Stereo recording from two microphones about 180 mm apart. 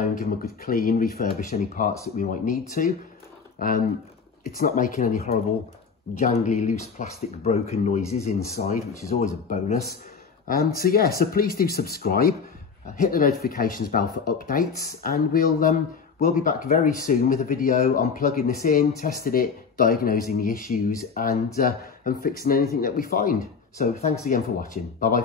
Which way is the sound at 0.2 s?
55° left (ahead or behind).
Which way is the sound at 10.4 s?
55° left (ahead or behind).